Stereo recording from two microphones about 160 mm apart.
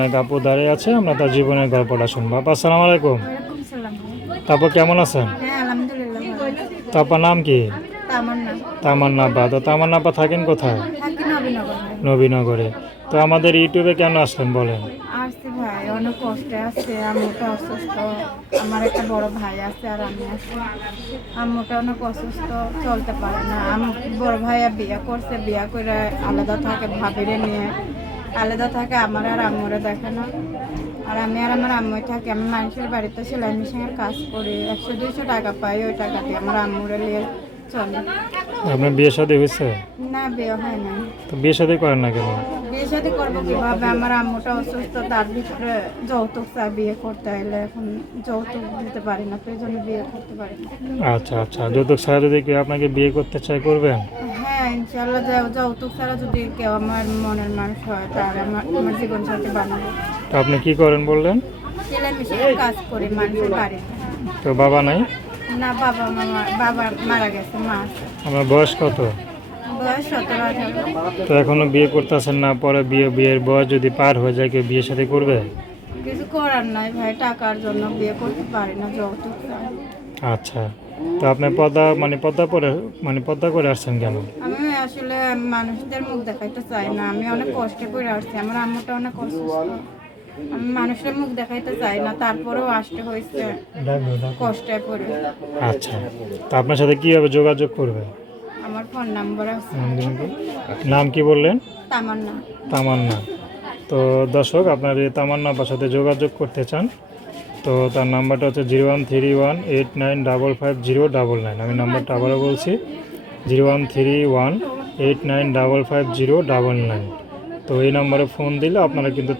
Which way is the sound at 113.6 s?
45° left (ahead or behind).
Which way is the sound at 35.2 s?
25° left (ahead or behind).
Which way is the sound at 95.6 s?
35° left (ahead or behind).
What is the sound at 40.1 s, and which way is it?
A woman's voice, 25° left (ahead or behind).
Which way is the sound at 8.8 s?
40° left (ahead or behind).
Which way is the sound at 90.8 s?
25° left (ahead or behind).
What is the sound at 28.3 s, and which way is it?
A woman's voice, 15° left (ahead or behind).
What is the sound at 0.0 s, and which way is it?
Speech, 35° left (ahead or behind).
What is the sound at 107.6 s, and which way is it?
Speech, 40° left (ahead or behind).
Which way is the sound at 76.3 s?
20° left (ahead or behind).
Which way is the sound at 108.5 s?
55° left (ahead or behind).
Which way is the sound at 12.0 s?
35° left (ahead or behind).